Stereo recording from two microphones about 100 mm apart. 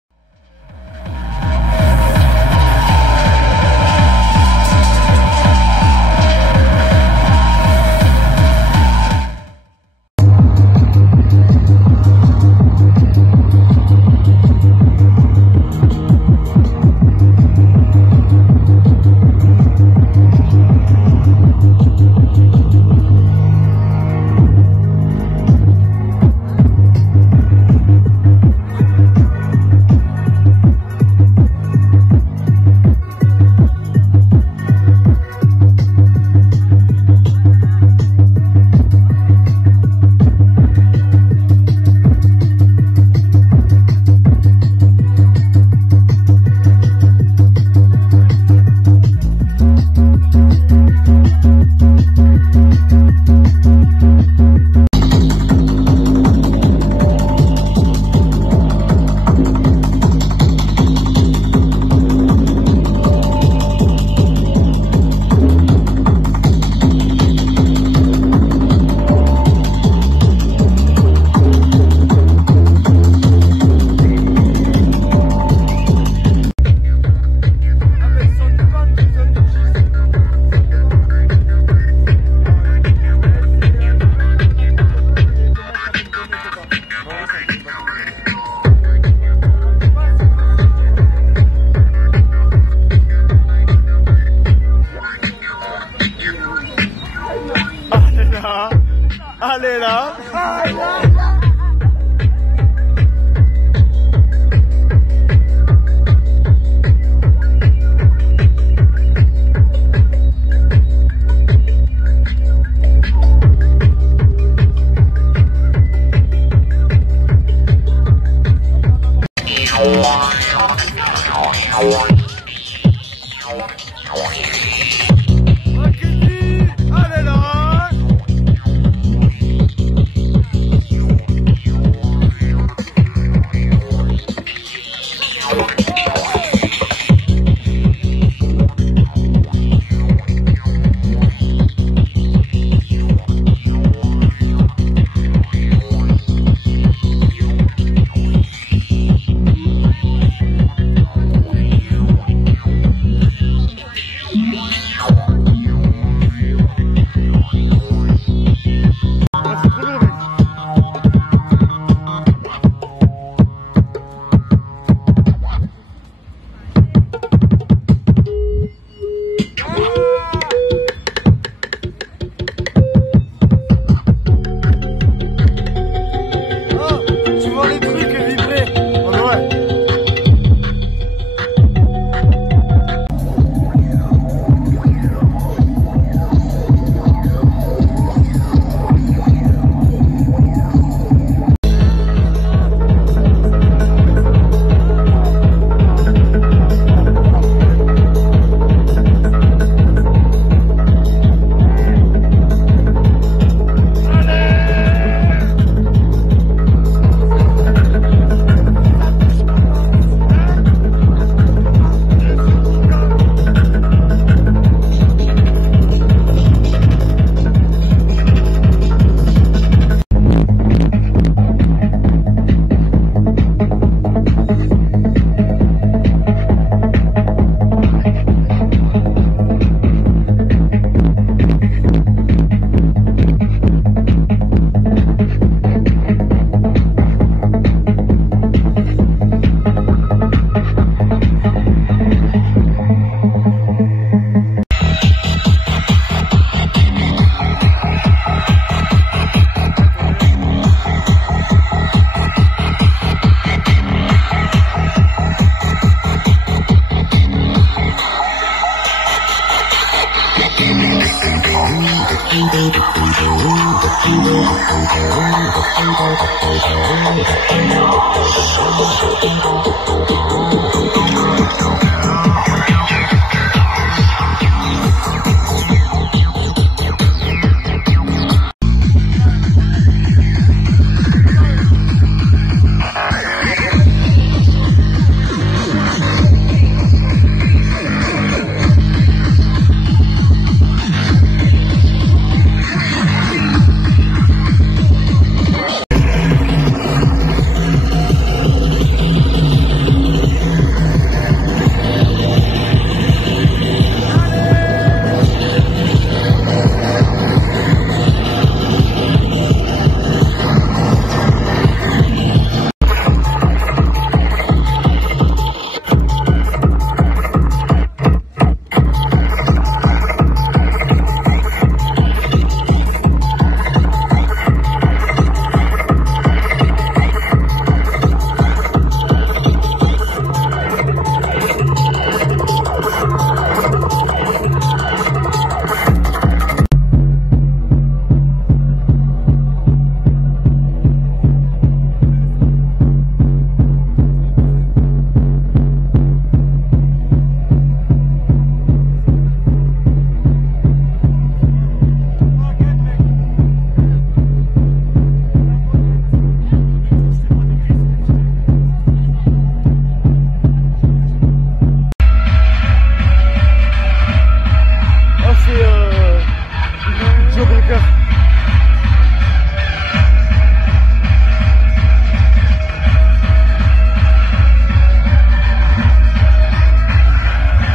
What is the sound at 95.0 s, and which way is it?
Music, 30° right (ahead or behind).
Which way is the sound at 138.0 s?
80° right.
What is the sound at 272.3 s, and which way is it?
Music, centre (ahead or behind).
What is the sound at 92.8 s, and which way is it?
Music, 35° right (ahead or behind).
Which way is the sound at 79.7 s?
30° right (ahead or behind).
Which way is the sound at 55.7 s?
90° right.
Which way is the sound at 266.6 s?
60° right (ahead or behind).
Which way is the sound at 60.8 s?
55° right (ahead or behind).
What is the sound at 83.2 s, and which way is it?
Music, centre (ahead or behind).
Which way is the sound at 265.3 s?
45° right (ahead or behind).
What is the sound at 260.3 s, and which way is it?
Music, 35° right (ahead or behind).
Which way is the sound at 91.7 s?
20° right (ahead or behind).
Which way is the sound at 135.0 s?
90° right.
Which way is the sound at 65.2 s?
65° right (ahead or behind).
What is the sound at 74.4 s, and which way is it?
Music, 90° right.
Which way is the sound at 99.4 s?
15° left (ahead or behind).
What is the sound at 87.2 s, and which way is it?
Music, 25° right (ahead or behind).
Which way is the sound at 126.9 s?
5° right (ahead or behind).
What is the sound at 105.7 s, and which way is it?
Music, 35° right (ahead or behind).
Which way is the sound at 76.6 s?
40° right (ahead or behind).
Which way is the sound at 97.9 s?
20° left (ahead or behind).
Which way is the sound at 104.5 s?
20° right (ahead or behind).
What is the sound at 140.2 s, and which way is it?
Music, 40° right (ahead or behind).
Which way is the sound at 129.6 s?
85° right.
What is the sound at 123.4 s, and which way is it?
Music, 65° right (ahead or behind).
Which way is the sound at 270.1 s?
50° right (ahead or behind).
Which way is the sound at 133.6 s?
45° right (ahead or behind).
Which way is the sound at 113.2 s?
Centre (ahead or behind).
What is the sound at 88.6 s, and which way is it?
Music, 35° right (ahead or behind).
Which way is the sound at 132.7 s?
30° right (ahead or behind).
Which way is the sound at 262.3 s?
65° right (ahead or behind).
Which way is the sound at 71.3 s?
55° right (ahead or behind).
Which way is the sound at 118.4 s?
25° right (ahead or behind).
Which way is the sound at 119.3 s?
90° right.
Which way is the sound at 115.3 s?
20° right (ahead or behind).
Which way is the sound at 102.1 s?
Centre (ahead or behind).